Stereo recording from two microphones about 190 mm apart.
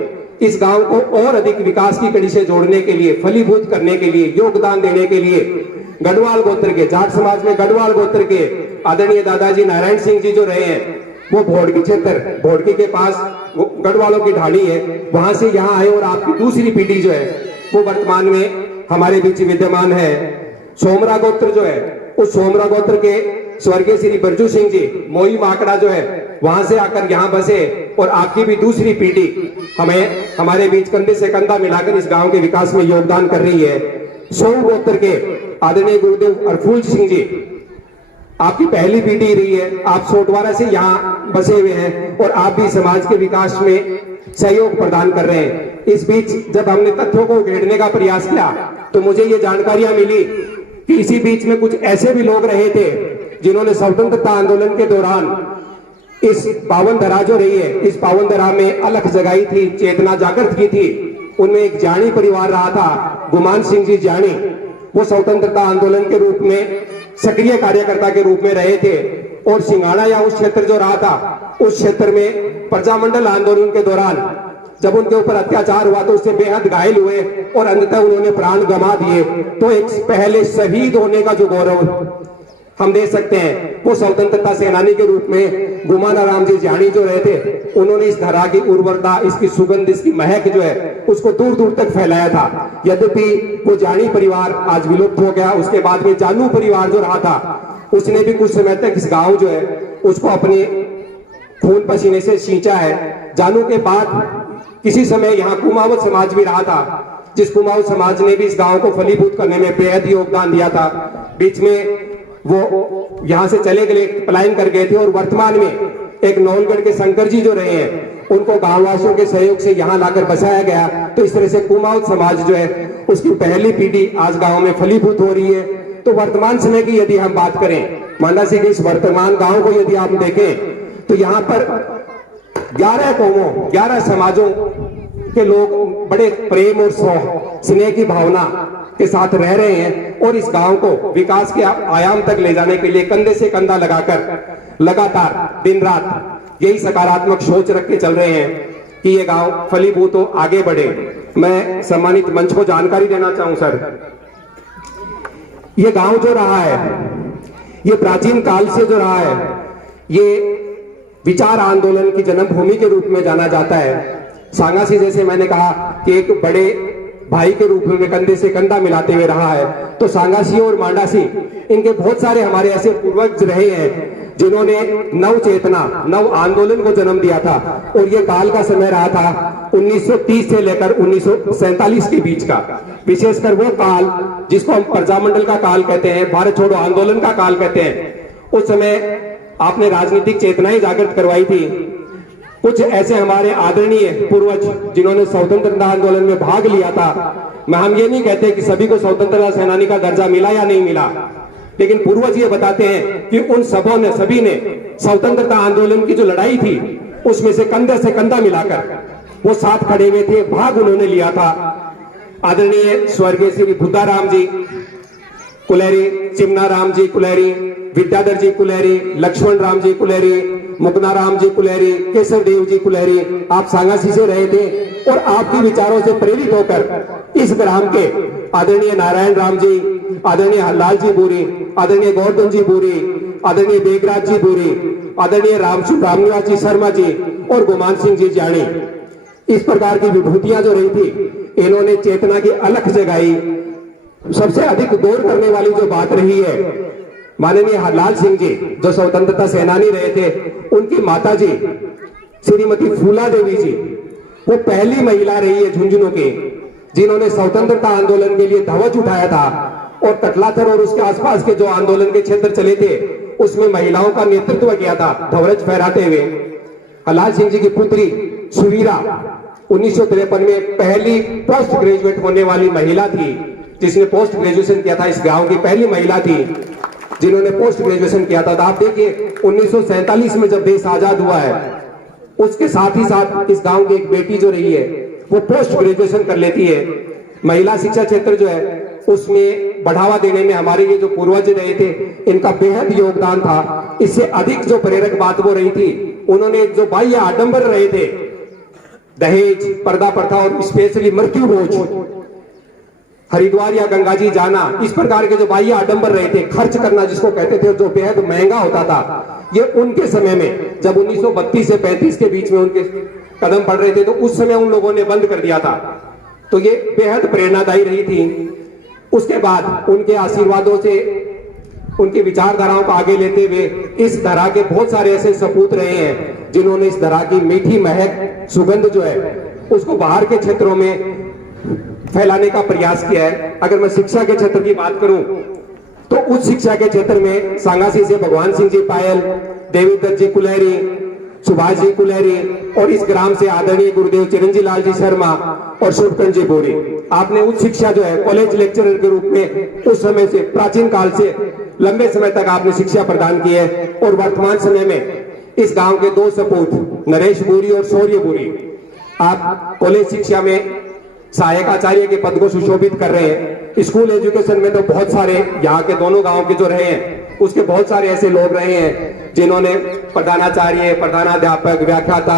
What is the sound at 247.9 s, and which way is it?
A man's voice, 30° left (ahead or behind).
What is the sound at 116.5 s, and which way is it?
A man's voice, 30° left (ahead or behind).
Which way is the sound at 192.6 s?
30° left (ahead or behind).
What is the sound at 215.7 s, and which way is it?
A man's voice, 35° left (ahead or behind).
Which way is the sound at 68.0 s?
35° left (ahead or behind).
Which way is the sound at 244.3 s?
30° left (ahead or behind).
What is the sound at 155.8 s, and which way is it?
A man's voice, 35° left (ahead or behind).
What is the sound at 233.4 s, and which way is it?
A man's voice, 25° left (ahead or behind).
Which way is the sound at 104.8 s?
30° left (ahead or behind).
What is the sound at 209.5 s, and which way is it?
A man's voice, 35° left (ahead or behind).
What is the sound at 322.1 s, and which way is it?
A man's voice, 30° left (ahead or behind).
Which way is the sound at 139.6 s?
30° left (ahead or behind).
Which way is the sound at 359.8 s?
30° left (ahead or behind).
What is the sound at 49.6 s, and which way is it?
A man's voice, 30° left (ahead or behind).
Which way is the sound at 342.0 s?
30° left (ahead or behind).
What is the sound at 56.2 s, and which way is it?
A man's voice, 30° left (ahead or behind).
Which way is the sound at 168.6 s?
30° left (ahead or behind).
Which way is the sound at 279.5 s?
30° left (ahead or behind).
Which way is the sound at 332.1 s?
30° left (ahead or behind).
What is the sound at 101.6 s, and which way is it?
A man's voice, 30° left (ahead or behind).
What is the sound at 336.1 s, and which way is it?
Speech, 30° left (ahead or behind).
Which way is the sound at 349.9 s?
30° left (ahead or behind).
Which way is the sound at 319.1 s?
30° left (ahead or behind).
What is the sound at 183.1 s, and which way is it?
A man's voice, 35° left (ahead or behind).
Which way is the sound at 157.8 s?
35° left (ahead or behind).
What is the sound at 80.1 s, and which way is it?
Speech, 30° left (ahead or behind).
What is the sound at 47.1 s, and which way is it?
A man's voice, 30° left (ahead or behind).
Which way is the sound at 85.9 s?
30° left (ahead or behind).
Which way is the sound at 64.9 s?
30° left (ahead or behind).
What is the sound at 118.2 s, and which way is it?
A man's voice, 30° left (ahead or behind).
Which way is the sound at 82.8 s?
35° left (ahead or behind).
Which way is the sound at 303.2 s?
30° left (ahead or behind).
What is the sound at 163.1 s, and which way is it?
A man's voice, 30° left (ahead or behind).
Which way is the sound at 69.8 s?
35° left (ahead or behind).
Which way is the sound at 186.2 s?
30° left (ahead or behind).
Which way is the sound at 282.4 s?
30° left (ahead or behind).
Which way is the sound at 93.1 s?
30° left (ahead or behind).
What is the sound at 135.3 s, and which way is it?
A man's voice, 35° left (ahead or behind).